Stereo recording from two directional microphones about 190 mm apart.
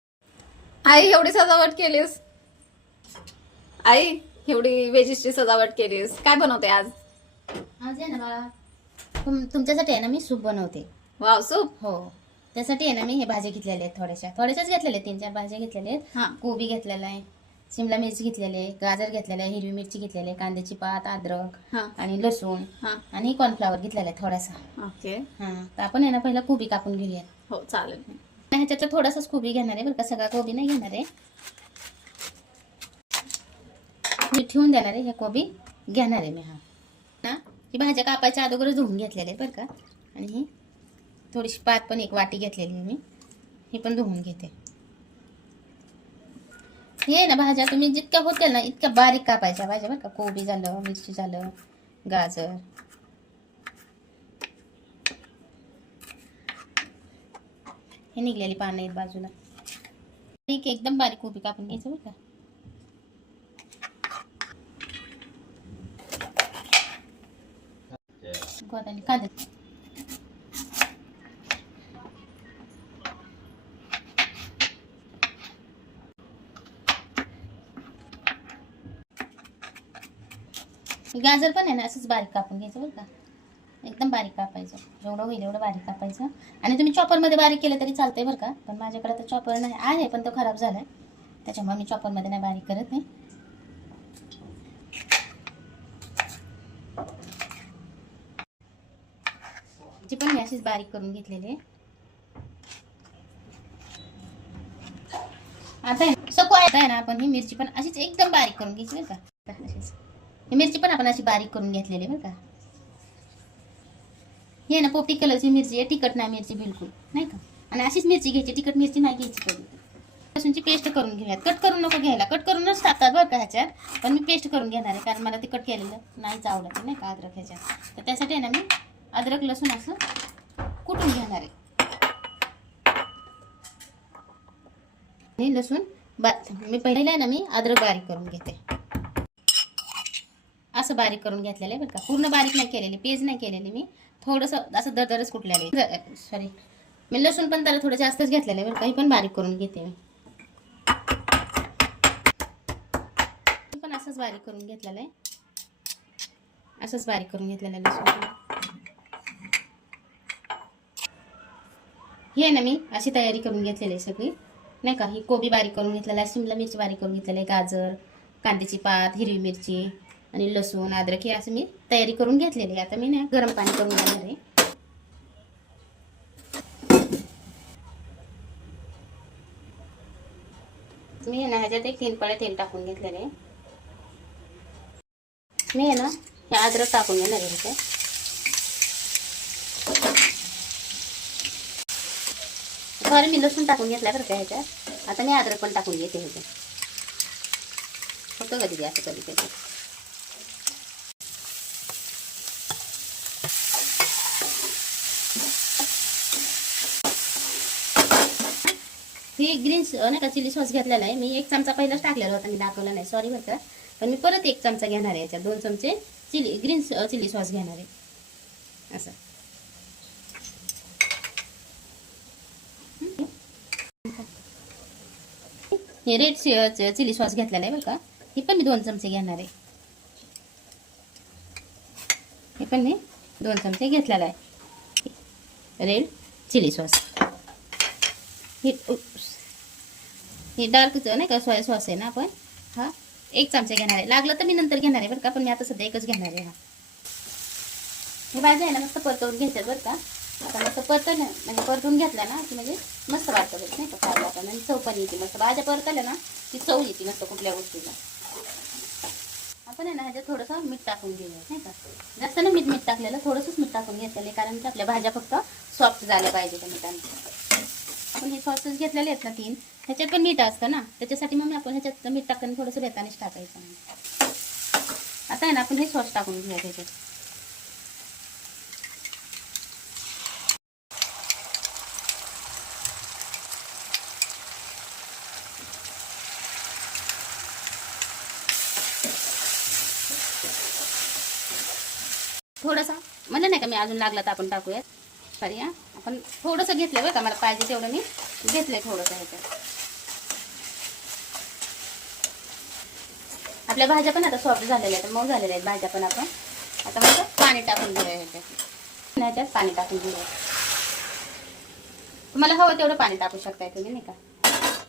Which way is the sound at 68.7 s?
25° right (ahead or behind).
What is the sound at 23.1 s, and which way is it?
A woman's voice, 25° right (ahead or behind).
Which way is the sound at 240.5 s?
40° right (ahead or behind).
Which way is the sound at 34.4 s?
30° right (ahead or behind).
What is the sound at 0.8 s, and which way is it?
A woman's voice, 20° left (ahead or behind).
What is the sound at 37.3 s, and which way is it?
A woman's voice, 50° right (ahead or behind).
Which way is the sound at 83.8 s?
35° right (ahead or behind).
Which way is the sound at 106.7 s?
35° right (ahead or behind).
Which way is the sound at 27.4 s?
35° left (ahead or behind).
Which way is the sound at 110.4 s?
45° right (ahead or behind).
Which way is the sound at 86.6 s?
40° right (ahead or behind).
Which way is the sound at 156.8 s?
35° right (ahead or behind).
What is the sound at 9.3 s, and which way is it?
A woman's voice, 15° right (ahead or behind).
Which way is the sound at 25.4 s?
30° right (ahead or behind).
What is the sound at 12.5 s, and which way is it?
A woman's voice, 30° right (ahead or behind).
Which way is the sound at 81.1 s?
35° right (ahead or behind).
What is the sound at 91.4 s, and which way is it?
Speech, 30° right (ahead or behind).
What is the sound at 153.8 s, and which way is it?
A woman's voice, 40° right (ahead or behind).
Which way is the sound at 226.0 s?
30° right (ahead or behind).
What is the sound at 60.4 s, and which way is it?
A woman's voice, 30° right (ahead or behind).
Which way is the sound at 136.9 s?
25° right (ahead or behind).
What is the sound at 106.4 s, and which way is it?
A woman's voice, 20° right (ahead or behind).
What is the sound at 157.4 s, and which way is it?
A woman's voice, 35° right (ahead or behind).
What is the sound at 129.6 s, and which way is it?
A woman's voice, 40° right (ahead or behind).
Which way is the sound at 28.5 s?
35° right (ahead or behind).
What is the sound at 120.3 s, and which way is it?
A woman's voice, 40° right (ahead or behind).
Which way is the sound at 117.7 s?
50° right (ahead or behind).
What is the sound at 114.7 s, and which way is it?
A woman's voice, 45° right (ahead or behind).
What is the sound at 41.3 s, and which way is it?
A woman's voice, 50° right (ahead or behind).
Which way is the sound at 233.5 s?
40° right (ahead or behind).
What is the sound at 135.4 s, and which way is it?
A woman's voice, 45° right (ahead or behind).